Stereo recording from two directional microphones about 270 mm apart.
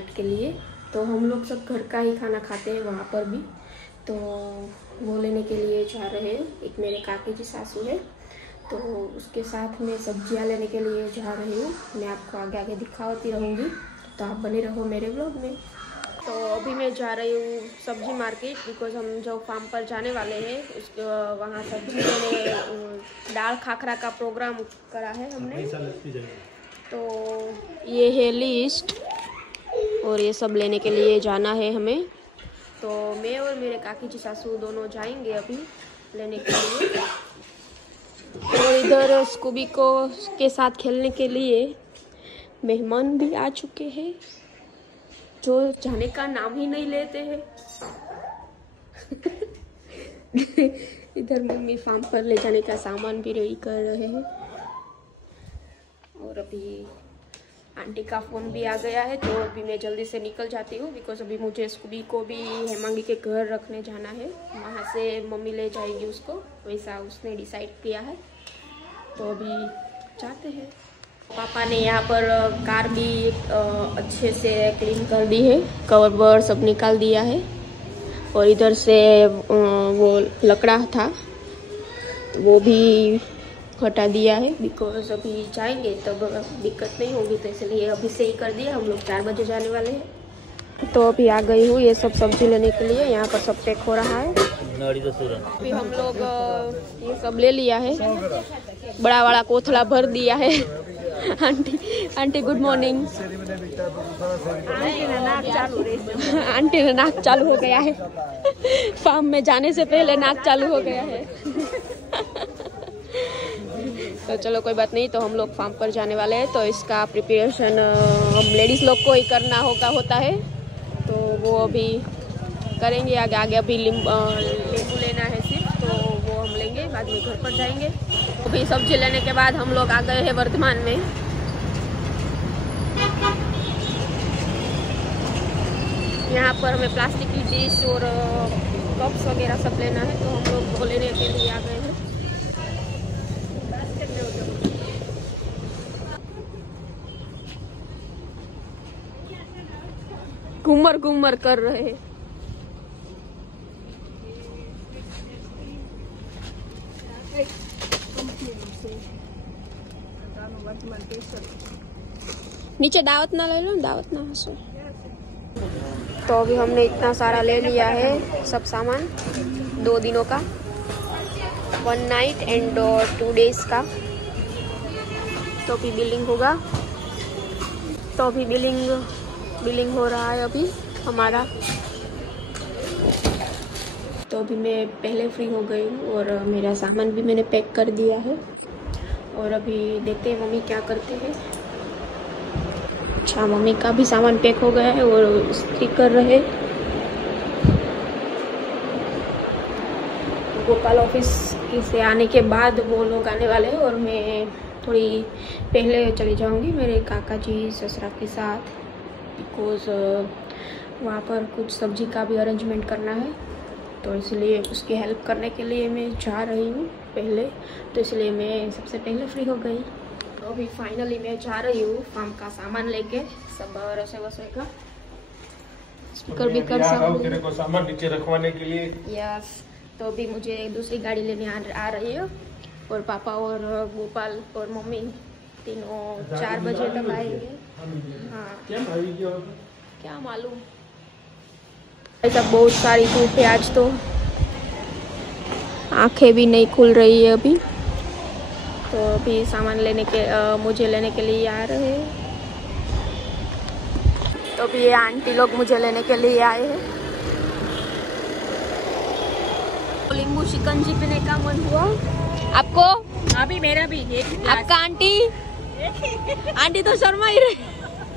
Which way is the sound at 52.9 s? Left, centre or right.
Centre.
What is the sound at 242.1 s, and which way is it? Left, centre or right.
A man's voice, centre.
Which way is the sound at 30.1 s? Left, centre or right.
Centre.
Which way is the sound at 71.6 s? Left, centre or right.
Centre.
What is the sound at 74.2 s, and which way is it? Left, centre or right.
A woman's voice, centre.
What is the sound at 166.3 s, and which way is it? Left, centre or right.
A woman's voice, centre.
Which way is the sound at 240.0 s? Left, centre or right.
Centre.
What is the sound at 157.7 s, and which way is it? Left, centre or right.
Bird, centre.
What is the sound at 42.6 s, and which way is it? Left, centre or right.
A woman's voice, left.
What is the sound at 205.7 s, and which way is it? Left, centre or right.
A woman's voice, centre.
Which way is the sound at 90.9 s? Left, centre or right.
Centre.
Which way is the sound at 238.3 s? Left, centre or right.
Centre.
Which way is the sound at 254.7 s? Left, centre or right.
Centre.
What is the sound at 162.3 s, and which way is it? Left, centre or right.
Speech, centre.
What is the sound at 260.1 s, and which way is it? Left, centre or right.
Speech, centre.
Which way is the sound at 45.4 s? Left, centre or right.
Centre.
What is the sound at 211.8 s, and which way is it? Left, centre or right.
A woman's voice, centre.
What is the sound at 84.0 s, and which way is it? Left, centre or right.
A woman's voice, right.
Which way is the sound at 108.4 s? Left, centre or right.
Centre.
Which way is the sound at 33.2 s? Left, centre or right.
Centre.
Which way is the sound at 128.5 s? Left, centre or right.
Centre.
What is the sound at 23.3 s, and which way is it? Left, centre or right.
A woman's voice, centre.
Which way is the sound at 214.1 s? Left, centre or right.
Centre.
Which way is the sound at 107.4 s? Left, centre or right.
Left.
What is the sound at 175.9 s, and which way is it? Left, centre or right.
Speech, centre.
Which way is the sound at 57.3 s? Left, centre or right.
Centre.